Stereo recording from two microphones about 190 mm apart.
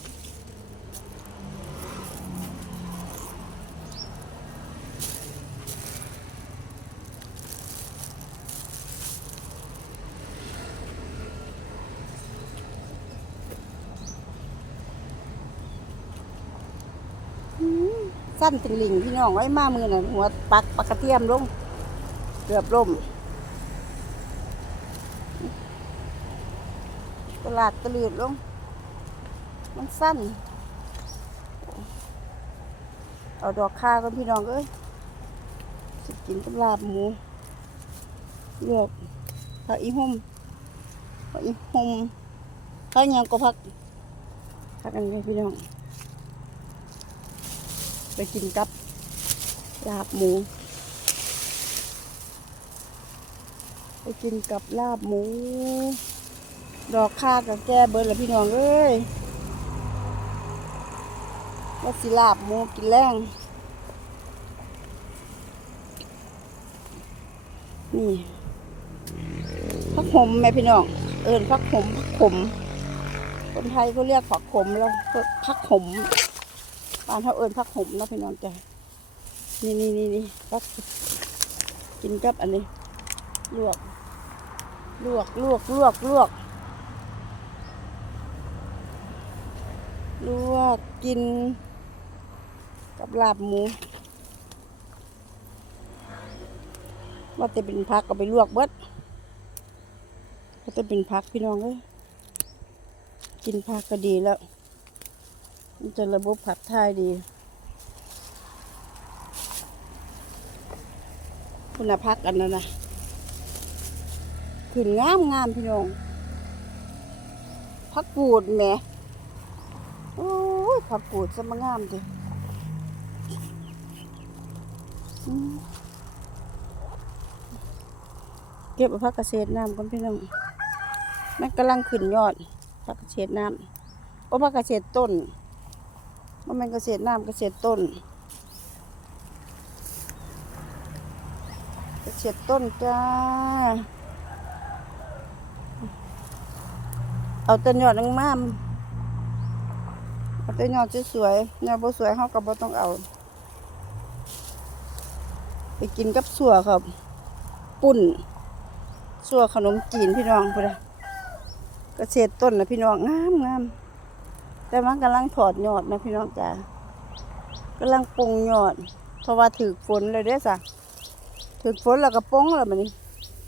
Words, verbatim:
สั้นติงลิงพี่น้องไว้มามือน่ะหัวปักปักกระเทียมลงเกือบล่มตลาดตะลืดลงมันสั้นเอาดอกคากันพี่น้องเอ้ยสิกินกับลาบหมูเลือกผักอีหุ่มผักอีหุ่มผักยังก็ผักผักอันนี้พี่น้องไปกินกับลาบหมูไปกินกับลาบหมูดอกคากับแก้เบิร์ดละพี่น้องเอ้ยว่าสิลาบหมูกินแรงนี่ผักขมแม่พี่น้องเอิญผักขมผักขมคนไทยเขาเรียกผักขมแล้วผักขมบ้านเขาเอิญผักขมนะพี่น้องจ้ะนี่นี่นี่นี่ผักกินกับอันนี้ลวกลวกลวกลวกลวกลวกกินกับลาบหมูว่าจะเป็นผักก็ไปลวกเบิดว่าจะเป็นผักพี่น้องเอ้ยกินผักก็ดีแล้วมันจะระบบผักทายดีคุณภาพกันนะนะขึ้นงามงามพี่น้องผักกูดแหมโอ้ยผักกูดจะมางามดิเก็บผักเกษตรน้ำกันพี่น้องมันกำลังขึ้นยอดผักเกษตรน้ำโอ้ผักเกษตรต้นมันเป็นเกษตรน้ำเกษตรต้นเกษตรต้นจ้าเอาต้นยอดงามเอาต้นยอดสวยๆยอดบ่สวยเขาก็บ่ต้องเอาไปกินกับสั่วครับปุ่นสั่วขนมจีนพี่น้องพุ่นน่ะเกษตรต้นนะพี่น้องงามงามแต่มันกำลังถอดยอดนะพี่น้องจ้ากำลังปงยอดเพราะว่าถือฝนเลยเด้อจ้ะถือฝนแล้วก็ปงแล้วมันนี่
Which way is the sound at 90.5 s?
35° right (ahead or behind).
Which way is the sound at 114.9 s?
30° right (ahead or behind).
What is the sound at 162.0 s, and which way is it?
Speech, 20° right (ahead or behind).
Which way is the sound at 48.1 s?
20° right (ahead or behind).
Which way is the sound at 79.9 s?
35° right (ahead or behind).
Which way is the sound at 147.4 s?
15° right (ahead or behind).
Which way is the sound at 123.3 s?
35° right (ahead or behind).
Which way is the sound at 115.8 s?
60° right (ahead or behind).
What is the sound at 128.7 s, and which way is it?
Speech, 25° right (ahead or behind).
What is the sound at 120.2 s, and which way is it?
Speech, 20° right (ahead or behind).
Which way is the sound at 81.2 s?
15° right (ahead or behind).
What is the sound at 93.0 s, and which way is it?
Speech, 40° right (ahead or behind).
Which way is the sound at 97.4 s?
30° right (ahead or behind).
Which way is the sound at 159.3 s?
30° right (ahead or behind).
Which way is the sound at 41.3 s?
40° right (ahead or behind).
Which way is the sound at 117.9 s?
25° right (ahead or behind).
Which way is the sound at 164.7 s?
10° right (ahead or behind).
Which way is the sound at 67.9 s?
40° right (ahead or behind).